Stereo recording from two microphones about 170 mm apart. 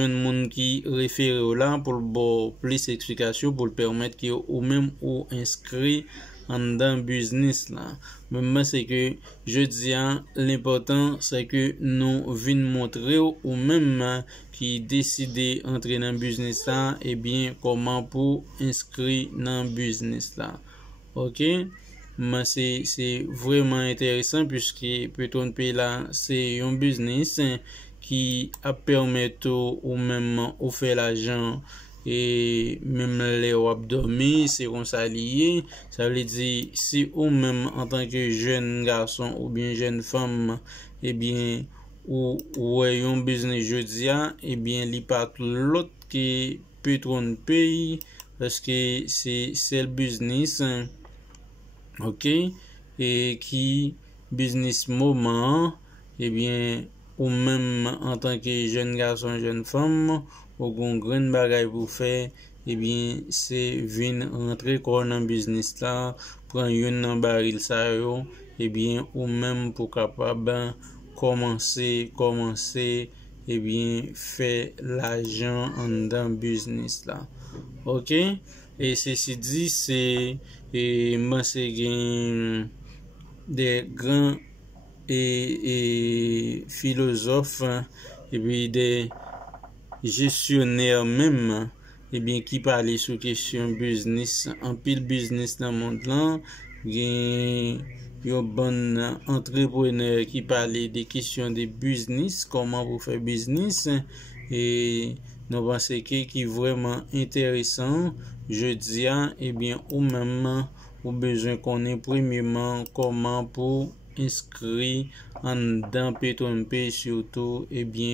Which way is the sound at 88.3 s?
5° left (ahead or behind).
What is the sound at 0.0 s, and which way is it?
Speech, 10° left (ahead or behind).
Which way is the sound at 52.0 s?
5° left (ahead or behind).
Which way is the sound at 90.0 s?
15° right (ahead or behind).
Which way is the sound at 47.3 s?
15° left (ahead or behind).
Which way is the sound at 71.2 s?
15° left (ahead or behind).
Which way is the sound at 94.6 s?
Centre (ahead or behind).